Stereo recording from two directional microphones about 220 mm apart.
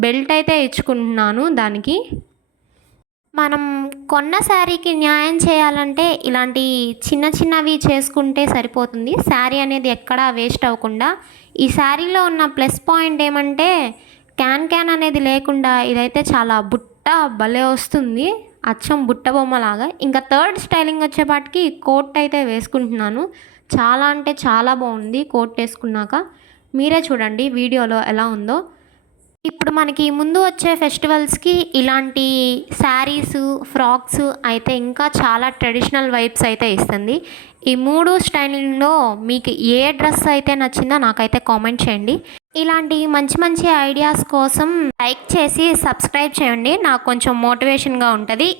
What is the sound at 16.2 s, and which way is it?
A woman's voice, 40° right (ahead or behind).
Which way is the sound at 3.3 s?
50° right (ahead or behind).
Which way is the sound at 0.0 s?
40° right (ahead or behind).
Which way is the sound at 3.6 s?
35° right (ahead or behind).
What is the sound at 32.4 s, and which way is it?
Speech, 40° right (ahead or behind).